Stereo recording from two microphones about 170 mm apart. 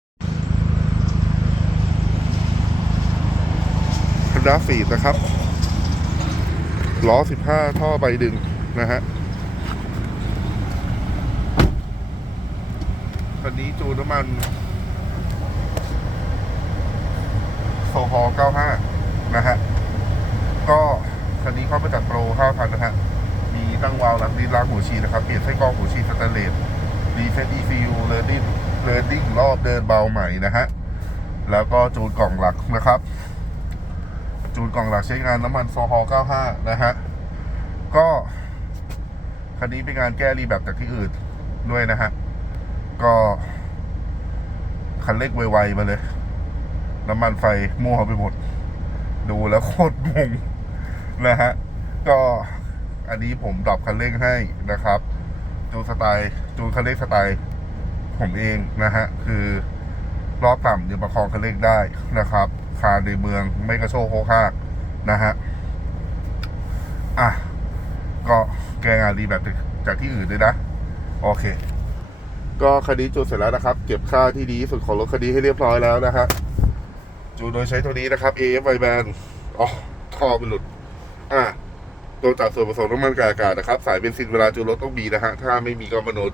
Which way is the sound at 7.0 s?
Centre (ahead or behind).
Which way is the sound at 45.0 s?
5° right (ahead or behind).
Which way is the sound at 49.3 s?
10° right (ahead or behind).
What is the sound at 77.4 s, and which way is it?
A man's voice, 10° left (ahead or behind).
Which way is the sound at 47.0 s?
10° right (ahead or behind).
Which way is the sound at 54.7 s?
5° right (ahead or behind).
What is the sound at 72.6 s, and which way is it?
Speech, 5° left (ahead or behind).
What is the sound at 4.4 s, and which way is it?
Speech, 15° right (ahead or behind).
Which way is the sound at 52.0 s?
5° right (ahead or behind).